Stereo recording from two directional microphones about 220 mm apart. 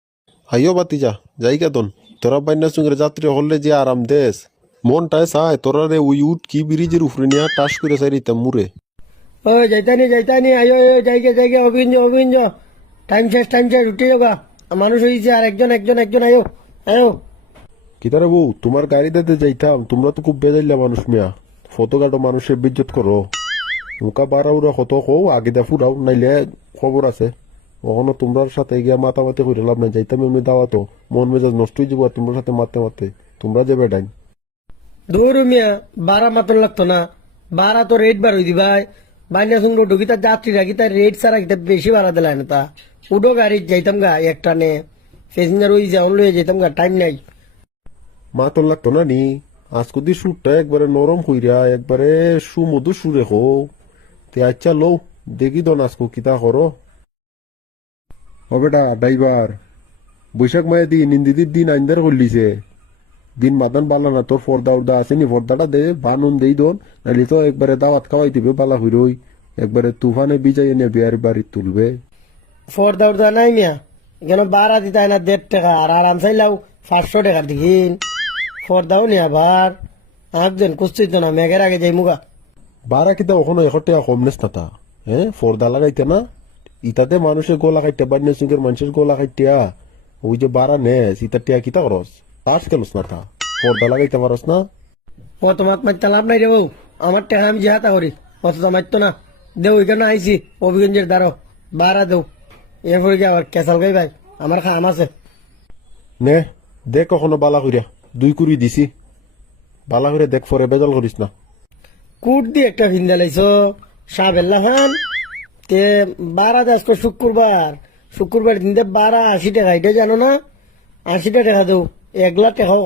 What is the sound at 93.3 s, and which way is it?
Music, centre (ahead or behind).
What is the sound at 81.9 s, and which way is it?
A man's voice, 35° left (ahead or behind).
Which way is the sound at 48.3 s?
45° left (ahead or behind).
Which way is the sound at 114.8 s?
Centre (ahead or behind).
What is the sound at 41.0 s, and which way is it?
Speech, 45° left (ahead or behind).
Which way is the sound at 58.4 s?
45° left (ahead or behind).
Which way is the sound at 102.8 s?
45° left (ahead or behind).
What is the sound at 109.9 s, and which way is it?
Speech, 35° left (ahead or behind).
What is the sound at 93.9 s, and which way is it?
A man's voice, 40° left (ahead or behind).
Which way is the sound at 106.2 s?
40° left (ahead or behind).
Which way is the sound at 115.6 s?
40° left (ahead or behind).